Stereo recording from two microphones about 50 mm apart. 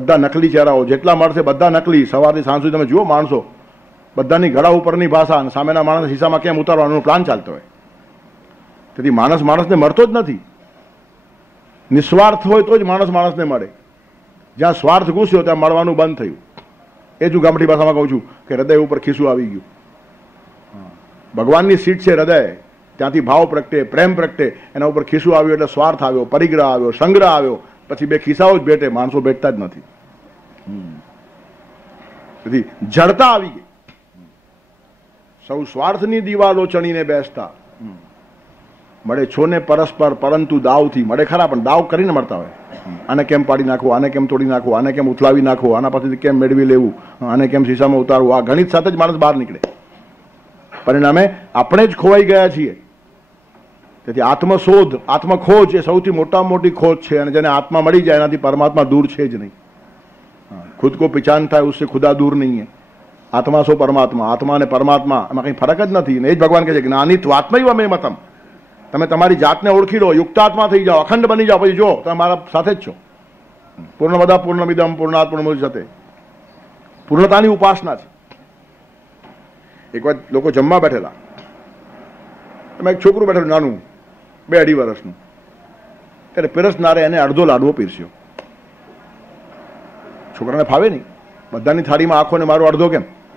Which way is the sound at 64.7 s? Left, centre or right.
Right.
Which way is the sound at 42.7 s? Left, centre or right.
Right.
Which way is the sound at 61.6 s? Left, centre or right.
Right.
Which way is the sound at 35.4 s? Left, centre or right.
Right.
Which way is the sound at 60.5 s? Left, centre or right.
Right.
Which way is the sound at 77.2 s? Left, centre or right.
Right.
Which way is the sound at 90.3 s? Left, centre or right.
Right.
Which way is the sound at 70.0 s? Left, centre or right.
Right.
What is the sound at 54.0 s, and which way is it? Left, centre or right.
A man's voice, right.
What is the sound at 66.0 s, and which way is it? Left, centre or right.
A man's voice, right.